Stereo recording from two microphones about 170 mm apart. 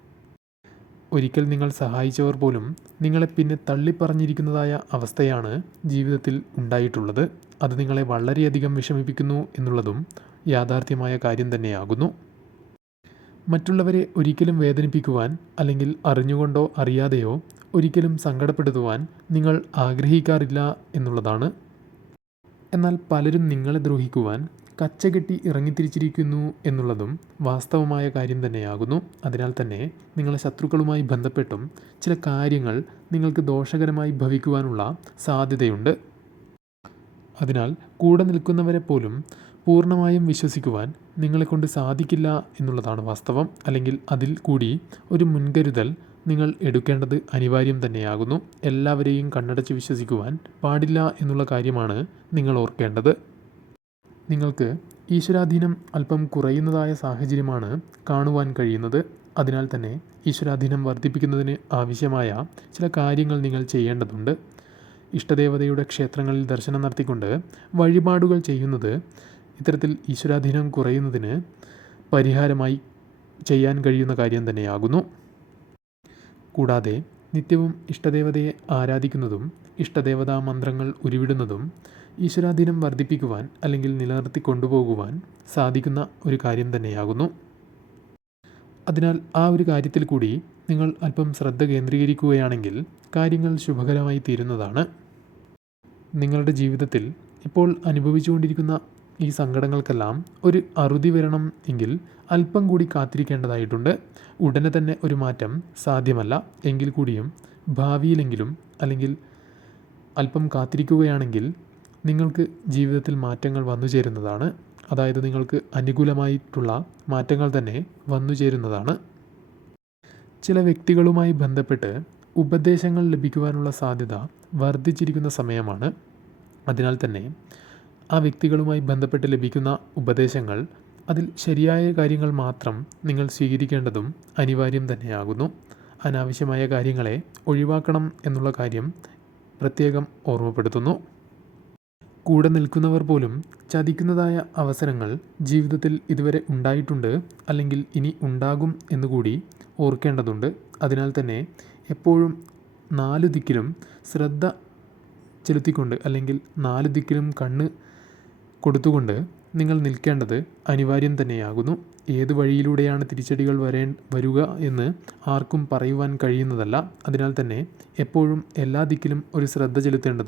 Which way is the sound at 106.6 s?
35° right (ahead or behind).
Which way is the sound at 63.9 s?
30° right (ahead or behind).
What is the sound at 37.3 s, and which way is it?
Speech, 35° right (ahead or behind).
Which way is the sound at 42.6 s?
30° right (ahead or behind).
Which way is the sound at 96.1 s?
35° right (ahead or behind).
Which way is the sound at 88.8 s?
35° right (ahead or behind).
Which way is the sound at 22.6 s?
35° right (ahead or behind).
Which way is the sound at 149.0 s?
30° right (ahead or behind).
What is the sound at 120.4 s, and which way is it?
Speech, 40° right (ahead or behind).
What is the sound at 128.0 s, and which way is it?
Speech, 35° right (ahead or behind).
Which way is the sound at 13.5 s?
35° right (ahead or behind).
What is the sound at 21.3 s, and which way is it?
Speech, 35° right (ahead or behind).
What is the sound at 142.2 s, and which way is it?
Speech, 40° right (ahead or behind).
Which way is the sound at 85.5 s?
35° right (ahead or behind).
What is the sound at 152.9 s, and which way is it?
Speech, 35° right (ahead or behind).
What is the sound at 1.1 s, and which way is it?
Speech, 35° right (ahead or behind).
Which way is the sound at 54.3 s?
30° right (ahead or behind).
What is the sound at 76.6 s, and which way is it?
Speech, 40° right (ahead or behind).